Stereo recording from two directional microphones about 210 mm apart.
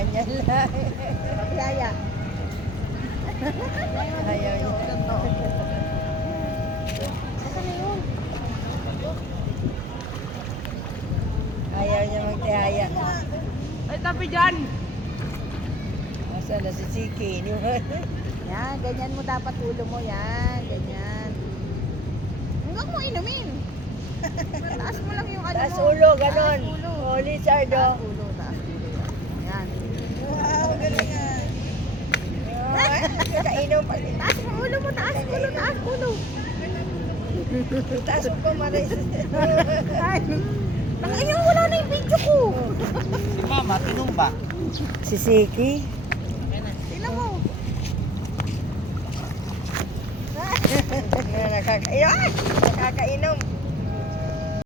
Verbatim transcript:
Ganyan lang. Yaya. Ayaw yun. Asan na yun? Ayaw niya magtihaya. Ay, tapi dyan! Asan na si Siki? Yan, ganyan mo dapat ulo mo. Yan, ganyan. Huwag mo inumin. Taas mo lang yung ano taas mo. Ulo, ganon. Taas ulo. O, lizard, o. Taas ulo, taas ulo. Yan. Wow, galing nga. Kainom pa rin. Taas mo ulo mo, taas ulo, taas ulo. Taas mo pa maray. Nakainom, wala na yung video ko. Si Mama, tinumba. Si Siki. Tingnan mo. Nakakainom. Nakakainom.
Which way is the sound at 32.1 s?
55° left (ahead or behind).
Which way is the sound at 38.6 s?
40° right (ahead or behind).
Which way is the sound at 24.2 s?
45° left (ahead or behind).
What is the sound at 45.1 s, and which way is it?
Speech, 40° right (ahead or behind).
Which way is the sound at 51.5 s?
30° left (ahead or behind).